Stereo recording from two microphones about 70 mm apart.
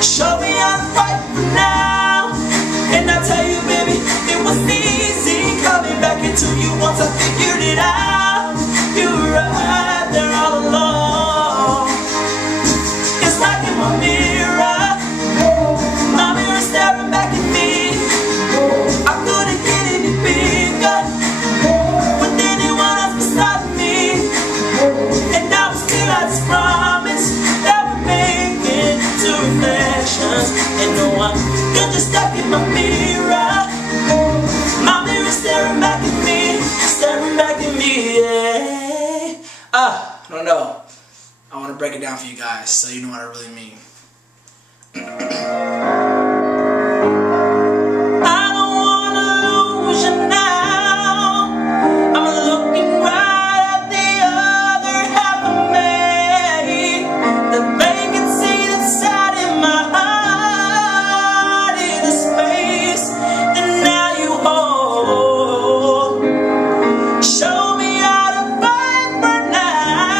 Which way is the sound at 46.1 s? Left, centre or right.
Right.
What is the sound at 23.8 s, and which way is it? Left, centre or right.
Music, centre.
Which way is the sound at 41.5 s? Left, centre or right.
Centre.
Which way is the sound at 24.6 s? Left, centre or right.
Centre.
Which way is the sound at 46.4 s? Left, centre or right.
Centre.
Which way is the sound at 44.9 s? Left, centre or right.
Centre.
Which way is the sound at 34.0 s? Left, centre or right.
Centre.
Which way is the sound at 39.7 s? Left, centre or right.
Centre.